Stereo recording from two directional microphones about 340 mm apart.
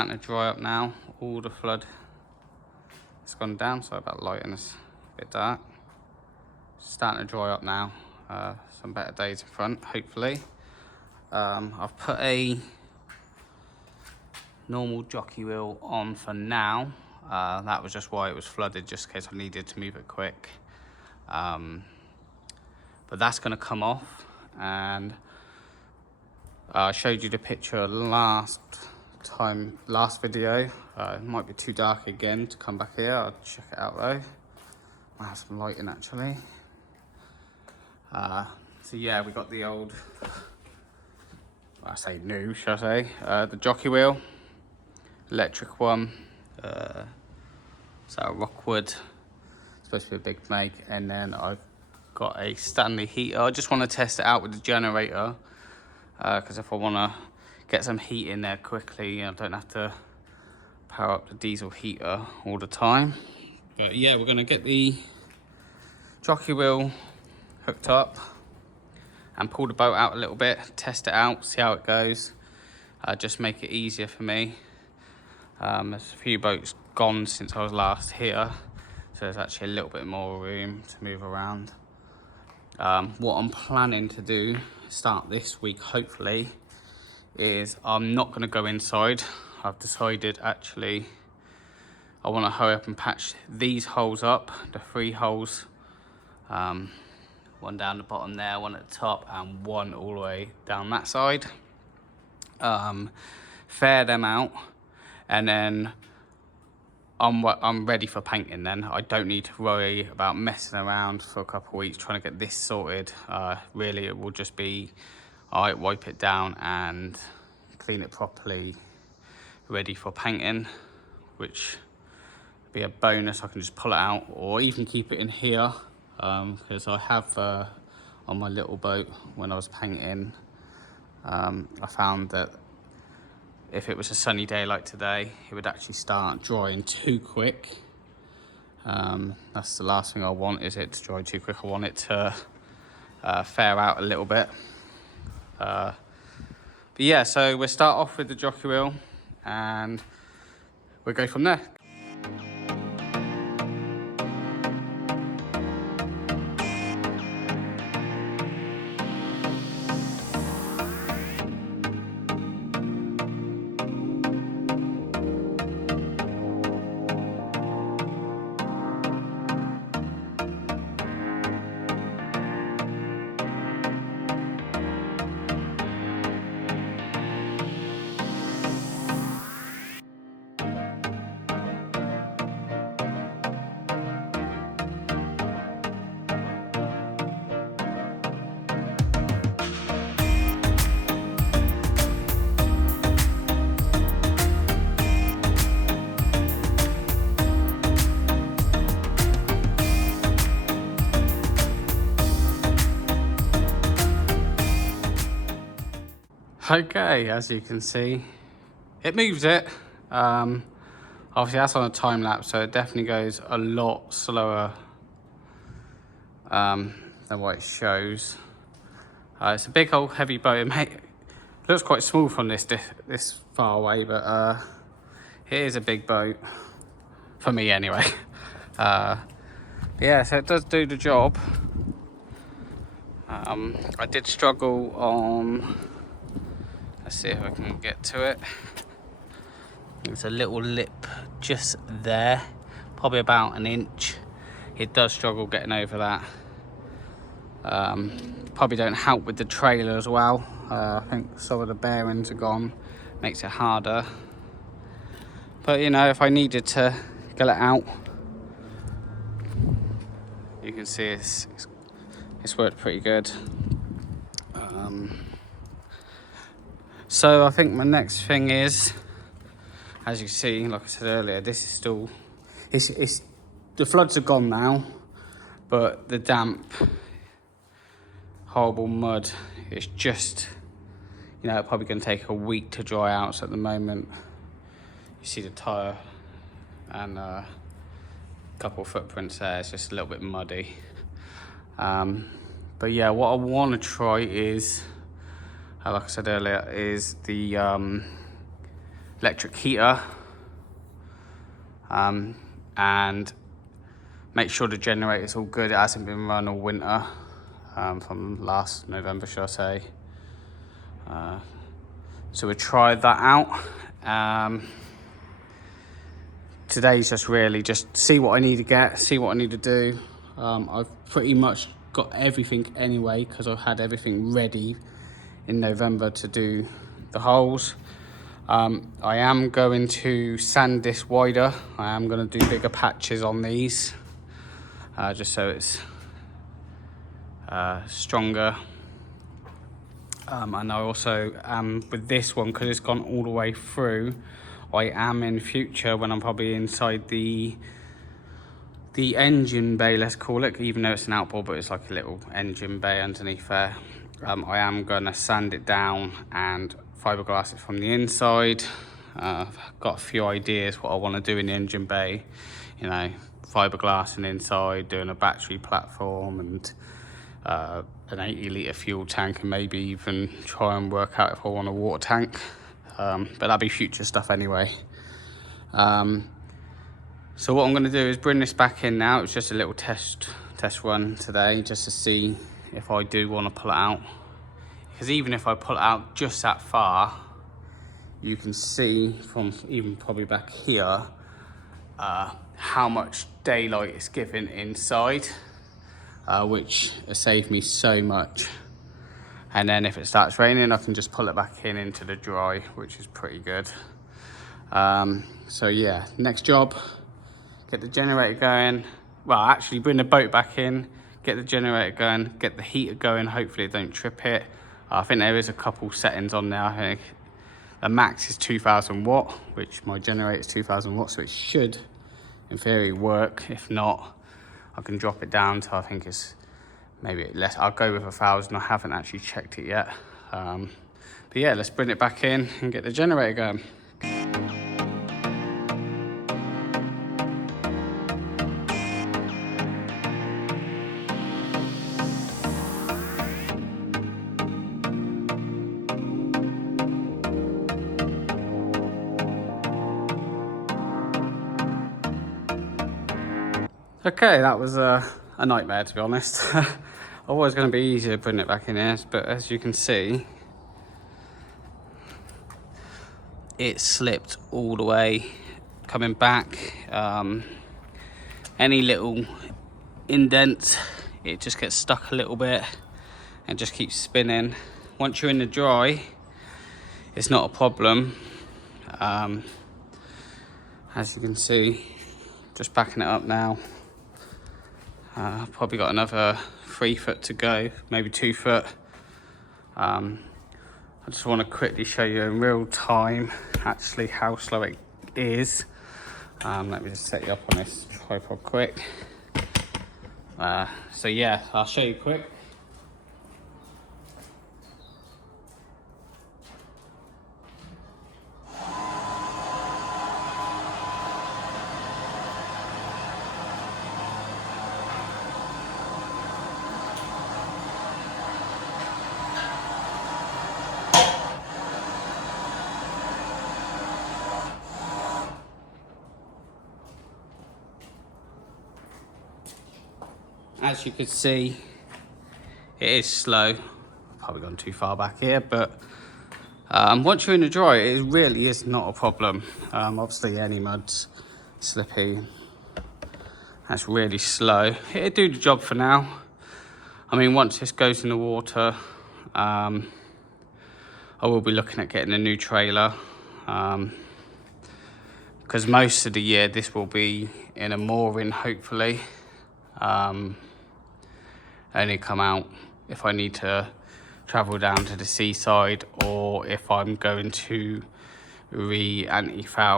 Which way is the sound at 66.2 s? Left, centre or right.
Centre.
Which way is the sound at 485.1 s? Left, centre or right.
Centre.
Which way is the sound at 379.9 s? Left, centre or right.
Centre.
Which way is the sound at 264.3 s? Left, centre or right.
Centre.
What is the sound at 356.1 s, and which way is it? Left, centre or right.
Speech, centre.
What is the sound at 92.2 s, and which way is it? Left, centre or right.
Speech, centre.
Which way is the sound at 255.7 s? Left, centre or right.
Centre.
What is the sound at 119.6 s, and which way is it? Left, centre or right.
Speech, centre.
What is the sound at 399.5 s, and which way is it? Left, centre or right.
Speech, centre.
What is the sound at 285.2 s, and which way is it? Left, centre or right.
Speech, centre.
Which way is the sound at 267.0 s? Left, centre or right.
Centre.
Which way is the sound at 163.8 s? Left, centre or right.
Left.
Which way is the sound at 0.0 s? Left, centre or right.
Centre.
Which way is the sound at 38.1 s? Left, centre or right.
Centre.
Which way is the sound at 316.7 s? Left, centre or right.
Centre.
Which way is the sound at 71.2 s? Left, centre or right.
Centre.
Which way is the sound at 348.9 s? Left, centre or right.
Centre.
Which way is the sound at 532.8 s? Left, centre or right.
Centre.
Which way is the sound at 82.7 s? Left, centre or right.
Centre.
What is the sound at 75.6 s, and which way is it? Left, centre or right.
Speech, centre.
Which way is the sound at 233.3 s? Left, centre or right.
Centre.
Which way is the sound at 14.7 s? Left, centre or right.
Centre.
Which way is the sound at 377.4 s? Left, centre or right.
Centre.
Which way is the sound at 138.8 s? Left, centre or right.
Centre.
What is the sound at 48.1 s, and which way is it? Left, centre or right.
Speech, centre.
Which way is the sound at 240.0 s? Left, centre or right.
Centre.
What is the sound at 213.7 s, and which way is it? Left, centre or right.
Speech, centre.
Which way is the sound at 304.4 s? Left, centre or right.
Centre.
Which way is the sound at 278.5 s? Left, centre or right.
Centre.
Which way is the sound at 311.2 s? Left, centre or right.
Centre.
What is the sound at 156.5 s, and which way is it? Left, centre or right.
Music, centre.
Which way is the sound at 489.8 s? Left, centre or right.
Centre.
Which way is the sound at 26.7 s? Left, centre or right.
Centre.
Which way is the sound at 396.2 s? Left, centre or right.
Centre.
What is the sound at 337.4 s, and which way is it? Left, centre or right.
Speech, centre.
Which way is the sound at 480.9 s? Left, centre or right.
Centre.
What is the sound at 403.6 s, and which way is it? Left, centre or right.
A man's voice, centre.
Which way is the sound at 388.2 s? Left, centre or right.
Centre.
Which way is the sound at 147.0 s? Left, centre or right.
Centre.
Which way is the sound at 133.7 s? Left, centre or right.
Centre.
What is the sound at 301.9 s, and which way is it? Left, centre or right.
Speech, centre.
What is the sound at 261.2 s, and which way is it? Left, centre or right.
Whispering, centre.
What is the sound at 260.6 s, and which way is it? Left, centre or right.
Speech, centre.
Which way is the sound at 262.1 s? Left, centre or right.
Centre.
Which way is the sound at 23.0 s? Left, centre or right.
Centre.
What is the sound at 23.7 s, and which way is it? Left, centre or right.
Speech, centre.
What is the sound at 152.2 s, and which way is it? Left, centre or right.
Music, left.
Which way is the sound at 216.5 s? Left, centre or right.
Centre.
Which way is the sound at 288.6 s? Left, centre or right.
Centre.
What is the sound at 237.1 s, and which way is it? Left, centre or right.
Speech, centre.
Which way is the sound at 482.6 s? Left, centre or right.
Centre.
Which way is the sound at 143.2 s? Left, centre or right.
Centre.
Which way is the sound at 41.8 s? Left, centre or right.
Centre.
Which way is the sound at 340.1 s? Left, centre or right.
Centre.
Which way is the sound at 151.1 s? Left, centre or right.
Centre.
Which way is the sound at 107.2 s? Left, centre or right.
Centre.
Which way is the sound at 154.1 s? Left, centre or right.
Left.